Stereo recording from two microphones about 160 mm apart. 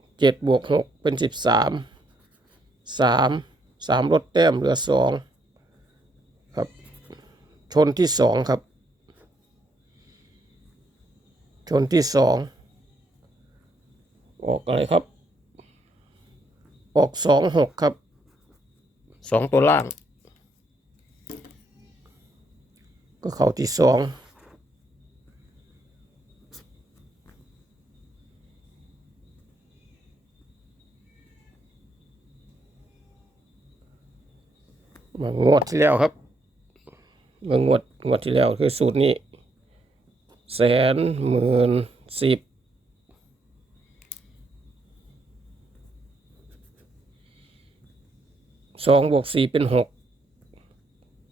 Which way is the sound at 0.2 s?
30° right (ahead or behind).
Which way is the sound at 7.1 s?
25° right (ahead or behind).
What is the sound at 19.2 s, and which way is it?
Speech, 10° left (ahead or behind).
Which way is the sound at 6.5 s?
25° right (ahead or behind).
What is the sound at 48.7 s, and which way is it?
Speech, 35° right (ahead or behind).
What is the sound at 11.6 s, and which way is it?
Speech, 25° right (ahead or behind).